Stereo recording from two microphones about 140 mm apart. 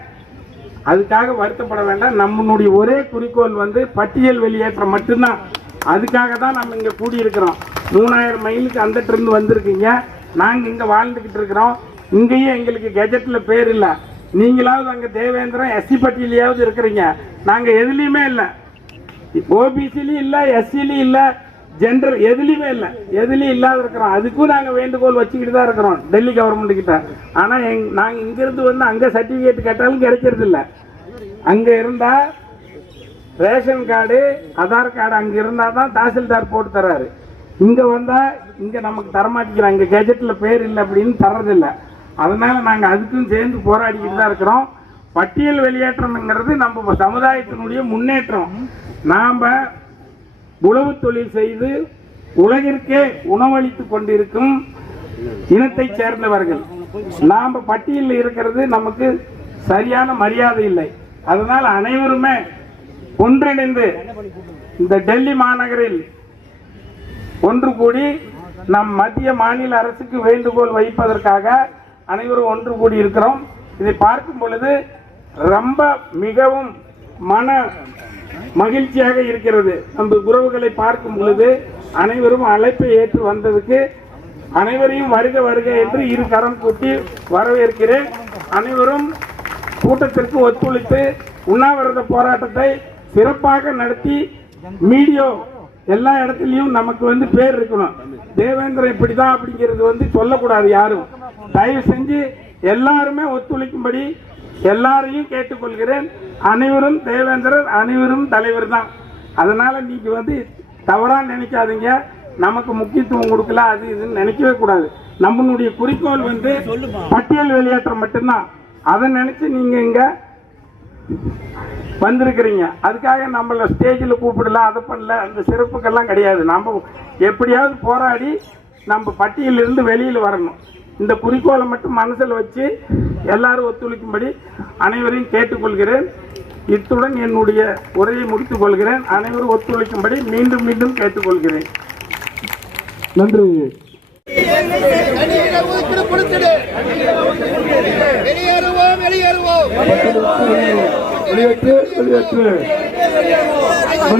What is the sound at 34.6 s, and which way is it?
A man's voice, centre (ahead or behind).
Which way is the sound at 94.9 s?
10° right (ahead or behind).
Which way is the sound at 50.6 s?
Centre (ahead or behind).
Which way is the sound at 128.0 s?
15° right (ahead or behind).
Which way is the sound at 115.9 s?
25° left (ahead or behind).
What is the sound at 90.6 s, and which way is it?
Speech, 25° left (ahead or behind).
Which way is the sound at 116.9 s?
15° left (ahead or behind).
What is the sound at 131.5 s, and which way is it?
Speech, centre (ahead or behind).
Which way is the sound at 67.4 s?
Centre (ahead or behind).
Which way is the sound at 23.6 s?
Centre (ahead or behind).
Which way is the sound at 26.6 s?
25° left (ahead or behind).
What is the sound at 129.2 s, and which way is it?
Speech, centre (ahead or behind).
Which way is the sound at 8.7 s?
15° left (ahead or behind).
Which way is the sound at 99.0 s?
5° right (ahead or behind).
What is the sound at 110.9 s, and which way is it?
Speech, centre (ahead or behind).